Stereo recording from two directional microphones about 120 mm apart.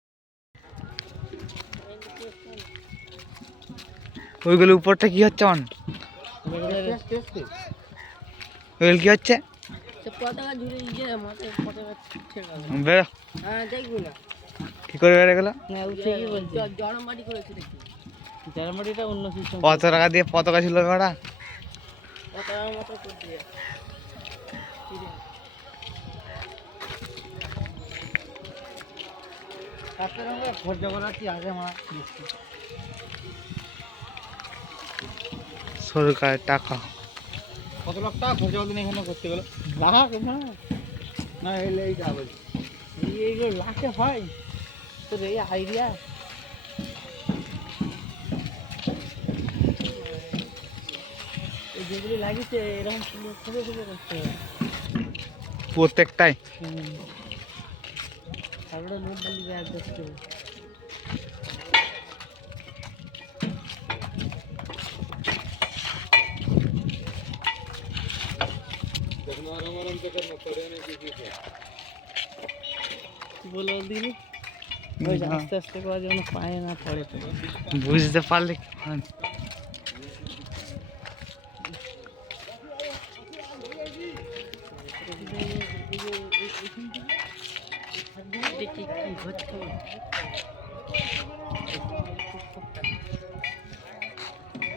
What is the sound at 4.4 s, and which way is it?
Speech, 10° right (ahead or behind).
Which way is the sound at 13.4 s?
40° left (ahead or behind).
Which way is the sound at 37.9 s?
50° left (ahead or behind).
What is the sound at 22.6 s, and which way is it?
Speech, 25° left (ahead or behind).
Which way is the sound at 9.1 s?
20° right (ahead or behind).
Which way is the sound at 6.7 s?
90° left.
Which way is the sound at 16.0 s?
45° left (ahead or behind).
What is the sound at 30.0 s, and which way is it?
Speech, 85° left.